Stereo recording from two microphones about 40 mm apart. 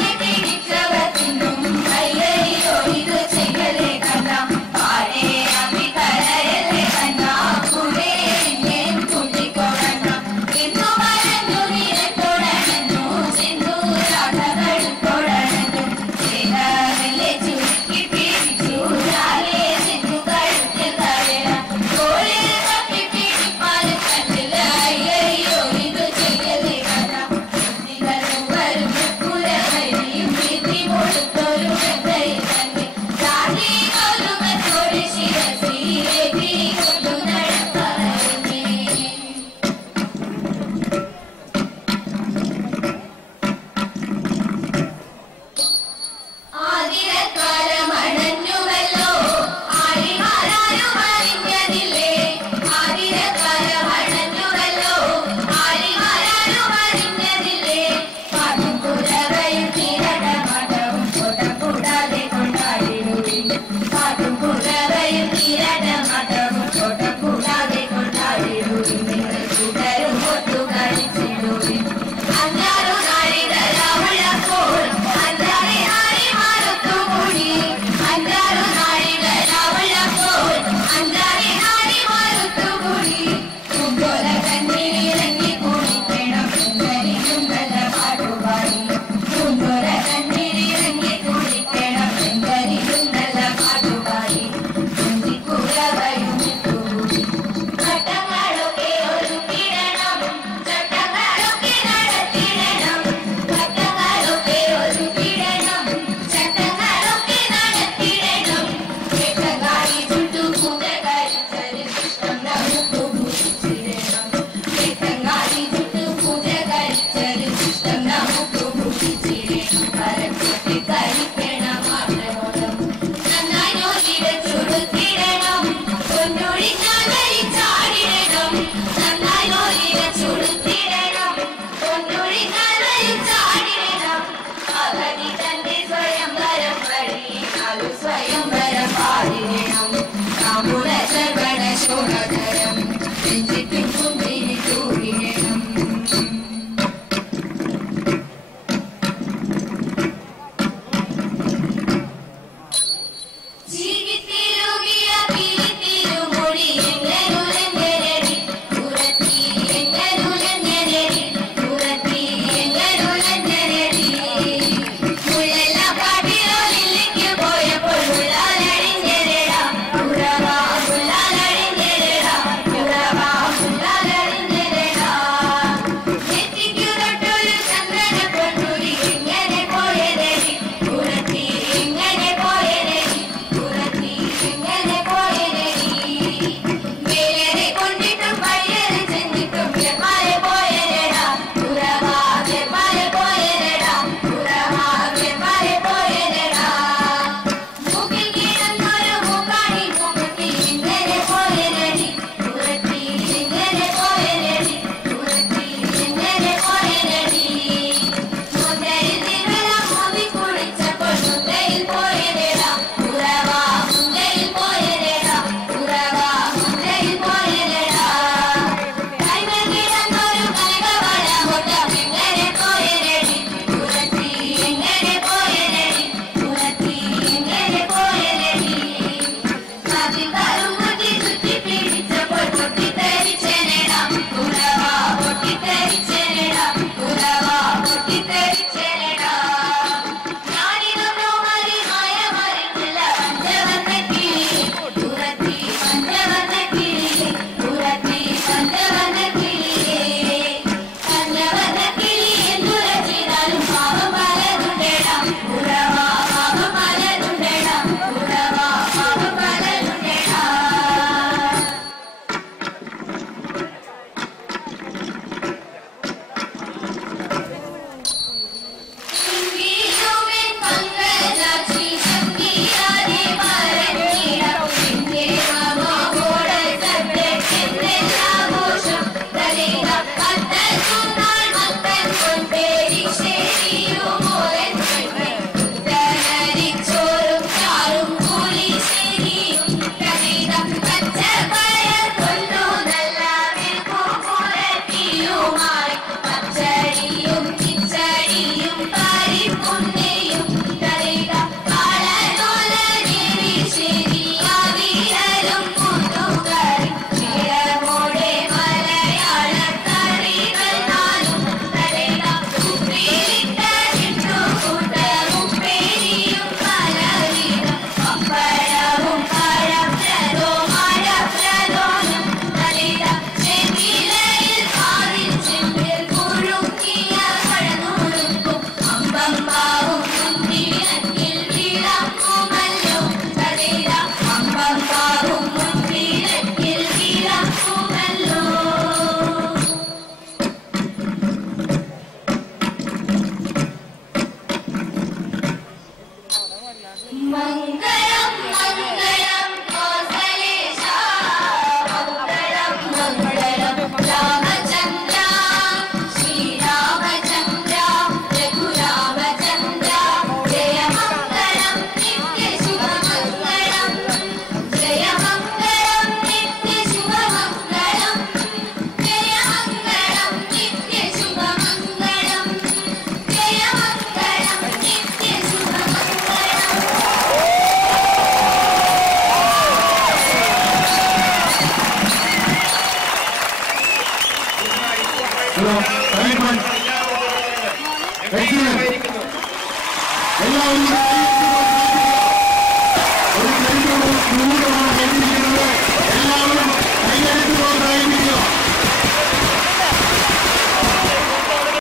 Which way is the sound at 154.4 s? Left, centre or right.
Centre.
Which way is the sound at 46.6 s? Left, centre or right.
Right.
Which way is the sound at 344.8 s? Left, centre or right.
Centre.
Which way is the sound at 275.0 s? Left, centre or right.
Centre.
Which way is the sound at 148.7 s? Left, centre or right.
Centre.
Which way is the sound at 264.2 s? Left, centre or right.
Centre.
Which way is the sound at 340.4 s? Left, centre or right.
Right.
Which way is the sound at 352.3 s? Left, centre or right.
Centre.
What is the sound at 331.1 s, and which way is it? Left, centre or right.
Music, centre.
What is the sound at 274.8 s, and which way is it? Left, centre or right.
Music, centre.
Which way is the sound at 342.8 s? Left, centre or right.
Centre.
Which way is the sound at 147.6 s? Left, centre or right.
Centre.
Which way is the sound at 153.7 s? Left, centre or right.
Centre.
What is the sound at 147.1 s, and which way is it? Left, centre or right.
Water, centre.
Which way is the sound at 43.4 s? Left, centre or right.
Centre.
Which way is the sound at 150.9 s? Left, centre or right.
Right.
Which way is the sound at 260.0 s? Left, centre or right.
Right.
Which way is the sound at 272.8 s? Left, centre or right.
Centre.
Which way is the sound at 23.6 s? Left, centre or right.
Centre.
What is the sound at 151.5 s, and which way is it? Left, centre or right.
Water, centre.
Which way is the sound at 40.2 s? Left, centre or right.
Centre.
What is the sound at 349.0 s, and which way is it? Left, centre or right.
Child singing, centre.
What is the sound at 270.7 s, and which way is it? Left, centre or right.
Music, centre.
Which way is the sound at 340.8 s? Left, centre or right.
Centre.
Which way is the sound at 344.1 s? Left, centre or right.
Right.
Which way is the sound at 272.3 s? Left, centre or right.
Right.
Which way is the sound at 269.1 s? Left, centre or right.
Centre.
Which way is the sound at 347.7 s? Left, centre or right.
Centre.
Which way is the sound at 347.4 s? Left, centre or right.
Centre.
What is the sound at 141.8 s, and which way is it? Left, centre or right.
Music, centre.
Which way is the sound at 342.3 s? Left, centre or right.
Right.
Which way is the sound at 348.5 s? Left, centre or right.
Centre.